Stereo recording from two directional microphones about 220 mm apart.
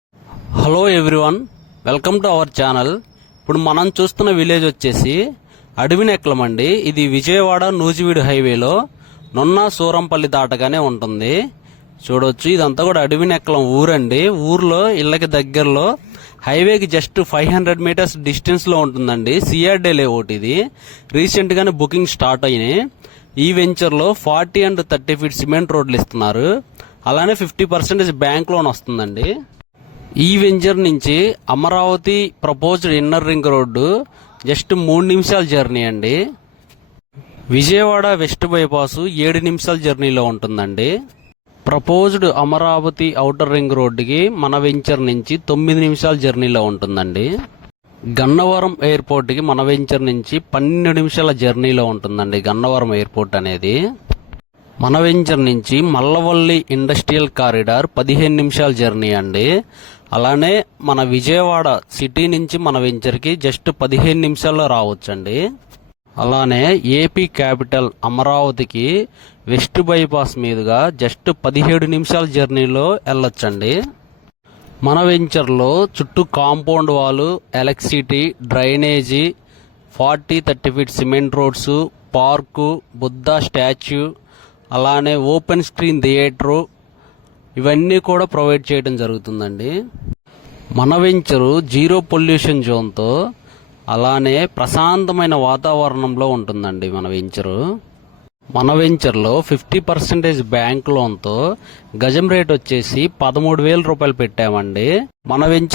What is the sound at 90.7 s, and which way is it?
A man's voice, 45° left (ahead or behind).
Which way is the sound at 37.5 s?
50° left (ahead or behind).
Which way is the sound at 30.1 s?
45° left (ahead or behind).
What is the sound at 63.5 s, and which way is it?
Speech, 45° left (ahead or behind).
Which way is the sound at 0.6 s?
45° left (ahead or behind).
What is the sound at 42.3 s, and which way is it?
Speech, 45° left (ahead or behind).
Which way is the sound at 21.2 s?
40° left (ahead or behind).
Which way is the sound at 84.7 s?
45° left (ahead or behind).